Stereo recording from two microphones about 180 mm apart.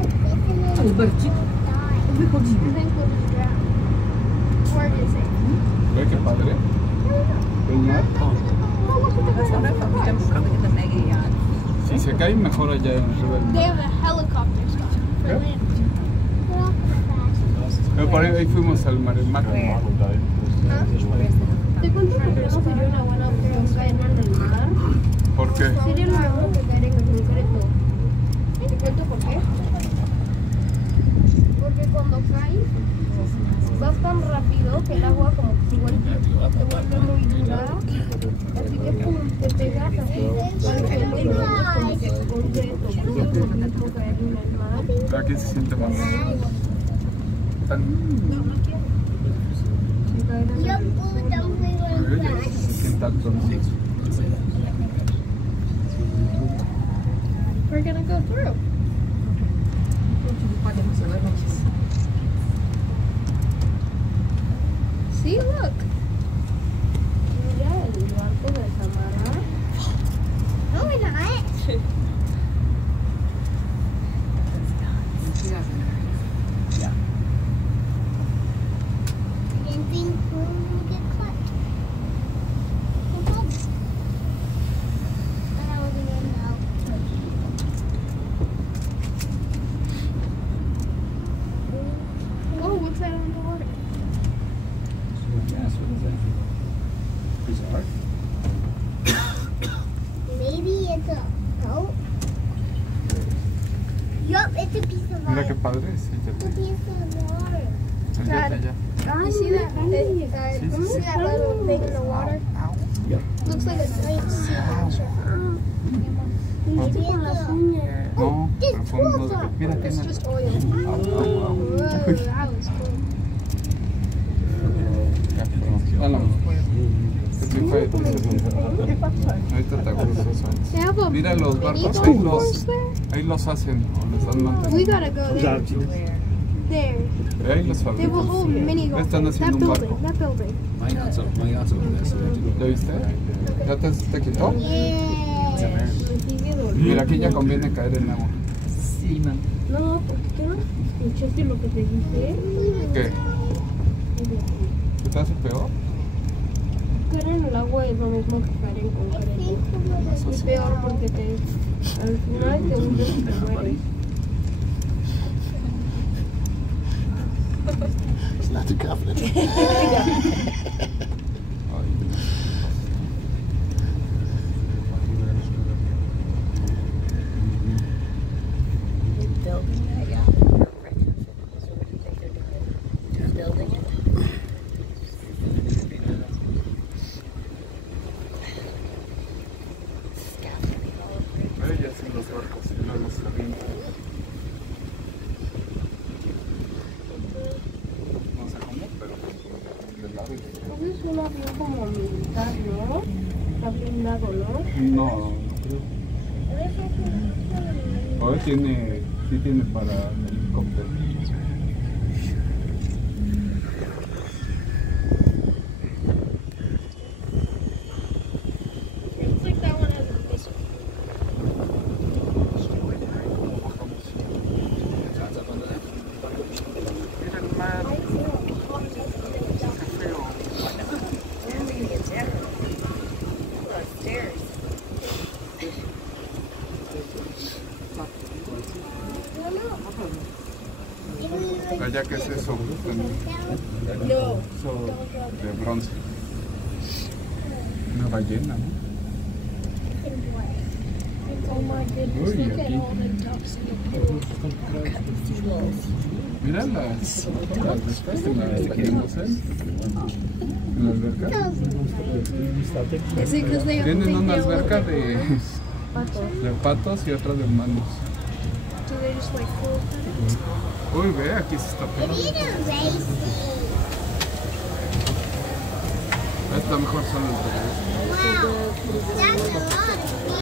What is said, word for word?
Bercik, wychodzimy. Jakie padre? Si se cae, mejor allá en el They have a helicopter spot for landing. Pero por ahí fuimos al mar, el mar. ¿Te cuento que no sería una buena opción caernos en el mar? ¿Por qué? Sería una buena opción caer en el concreto. ¿Te cuento por qué? Porque cuando caes, vas tan rápido que el agua como que se vuelve, se vuelve muy dura. Así que pum, te pegas así al suelo y luego como que concreto. Porque es lo mismo caer en el mar. Aquí se siente más. Tan... Yo puta muy buena. We're gonna go through. See, look. Mira el barco de Samara. No, we're not. Yeah. I didn't think we were going to get caught. But I wasn't going to know. Oh, what's that on the water? Yes, what is that? Bizarre. Maybe it's a boat. Yup, it's a piece of water. Mira qué padre es. It's a piece of water. Dad, you see that? Dad, you see that little thing in the water? Yeah. Looks like a giant sea monster. Maybe it's a... Oh, it's water. It's just oil. Whoa, that was cool. Mira los barcos, ahí los, ahí los hacen, los dan mantenimiento. We gotta go there. There. Ahí los fabrican. They have a whole mini golf. Están haciendo un barco. That building. My yacht's over there, so ¿lo viste? ¿Ya te, te quitó? Mira, aquí ya conviene caer en agua. Sí, man. No, ¿por qué no escuchaste lo que te dije? ¿Qué? ¿Te hace peor? Caer en el agua es lo mismo que caer en concreto. Es peor porque te, al final te hundes y te mueres. It's not too confident. Building that, yeah. Building it. Los barcos y luego los avientan. No sé cómo, pero de lado y de lado. Es un avión como militar, ¿no? Está blindado, ¿no? No, no creo. Ahora tiene, sí tiene para el helicóptero. ¿Allá qué es eso? No. Eso de bronce. Una ballena, ¿no? Oh my goodness, look at all the ducks in the pool. Mira las, las estas en la alberca. ¿En la alberca? Tienen una alberca de, de patos y otra de humanos. Uy, ve, aquí se está pegando. Esta mejor son los de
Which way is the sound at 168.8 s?
35° left (ahead or behind).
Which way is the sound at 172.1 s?
40° left (ahead or behind).